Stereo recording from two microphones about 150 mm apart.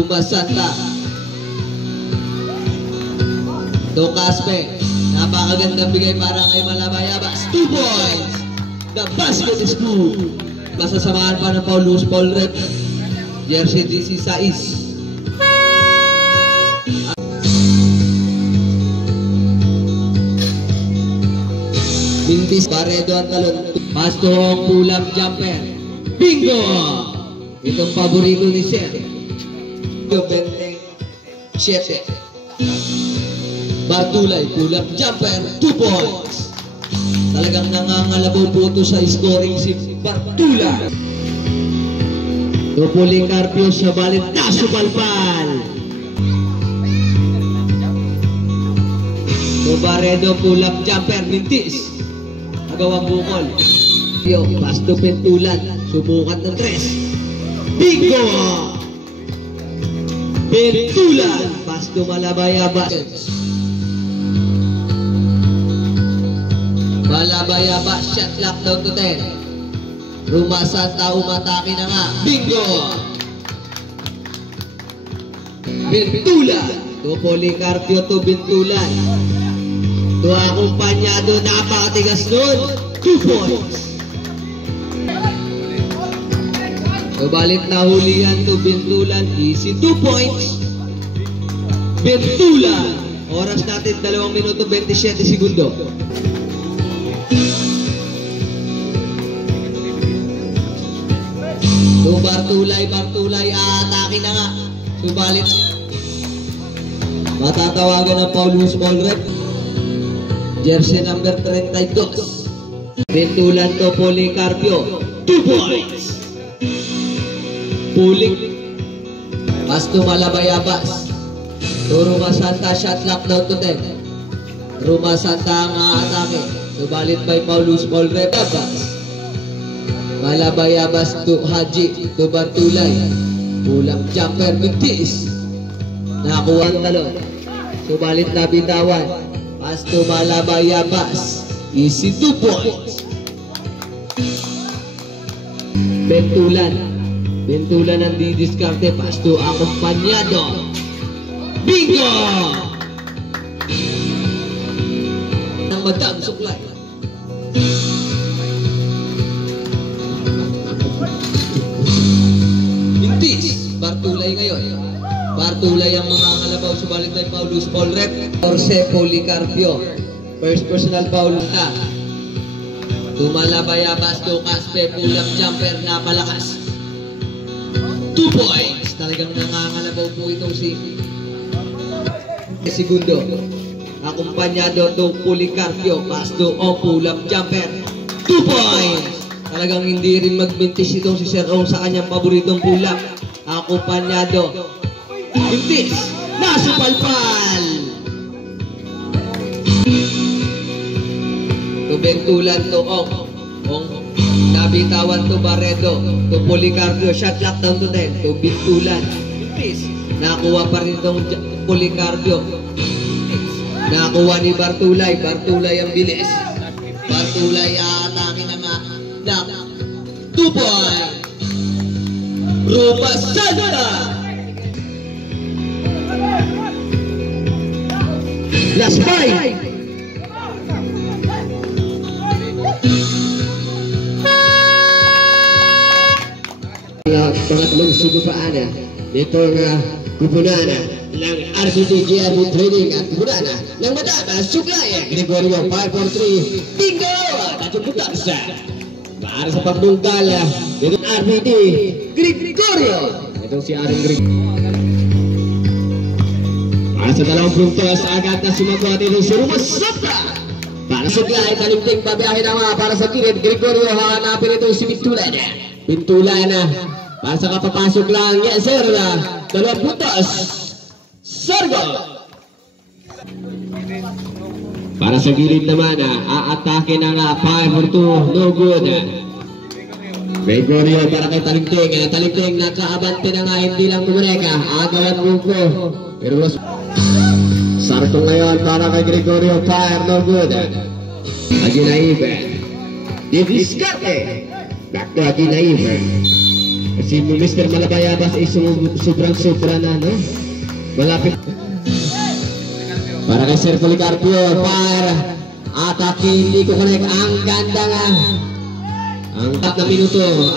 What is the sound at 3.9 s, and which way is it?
Speech, 45° right (ahead or behind).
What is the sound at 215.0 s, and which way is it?
A man's voice, 65° right (ahead or behind).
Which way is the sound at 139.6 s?
50° right (ahead or behind).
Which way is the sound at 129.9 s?
40° right (ahead or behind).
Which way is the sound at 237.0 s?
70° right (ahead or behind).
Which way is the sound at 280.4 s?
85° right.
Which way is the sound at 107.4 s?
50° right (ahead or behind).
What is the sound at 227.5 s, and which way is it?
Music, 55° right (ahead or behind).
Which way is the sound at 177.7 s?
40° right (ahead or behind).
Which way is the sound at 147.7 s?
50° right (ahead or behind).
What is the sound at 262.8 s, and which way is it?
A man's voice, 25° right (ahead or behind).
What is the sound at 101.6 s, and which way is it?
Music, 50° right (ahead or behind).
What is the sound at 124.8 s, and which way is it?
Music, 45° right (ahead or behind).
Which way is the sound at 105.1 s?
45° right (ahead or behind).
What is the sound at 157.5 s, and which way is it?
Music, 40° right (ahead or behind).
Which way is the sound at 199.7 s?
40° right (ahead or behind).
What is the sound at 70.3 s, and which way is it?
Music, 40° right (ahead or behind).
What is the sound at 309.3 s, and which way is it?
Music, 40° right (ahead or behind).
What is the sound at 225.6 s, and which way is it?
Music, 55° right (ahead or behind).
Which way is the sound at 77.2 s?
55° right (ahead or behind).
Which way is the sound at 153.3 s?
40° right (ahead or behind).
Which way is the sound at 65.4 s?
35° right (ahead or behind).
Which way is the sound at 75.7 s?
90° right.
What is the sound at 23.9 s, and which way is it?
Music, 35° right (ahead or behind).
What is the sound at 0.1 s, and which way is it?
Speech, 45° right (ahead or behind).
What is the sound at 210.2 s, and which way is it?
Speech, 45° right (ahead or behind).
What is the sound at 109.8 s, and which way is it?
Music, 40° right (ahead or behind).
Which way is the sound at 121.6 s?
45° right (ahead or behind).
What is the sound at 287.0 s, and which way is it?
Speech, 30° right (ahead or behind).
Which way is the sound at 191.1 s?
40° right (ahead or behind).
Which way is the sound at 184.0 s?
50° right (ahead or behind).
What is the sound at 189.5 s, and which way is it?
Music, 40° right (ahead or behind).